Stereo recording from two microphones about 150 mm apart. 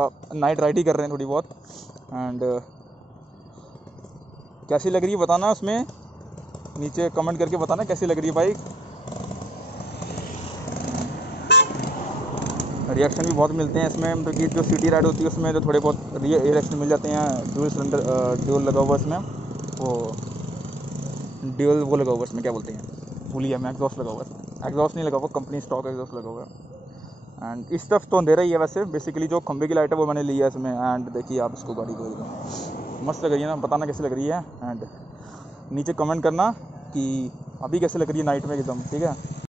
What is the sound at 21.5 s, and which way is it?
Speech, 5° left (ahead or behind).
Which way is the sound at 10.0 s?
90° left.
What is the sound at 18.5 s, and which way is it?
Speech, 5° left (ahead or behind).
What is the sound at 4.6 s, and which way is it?
Speech, 5° left (ahead or behind).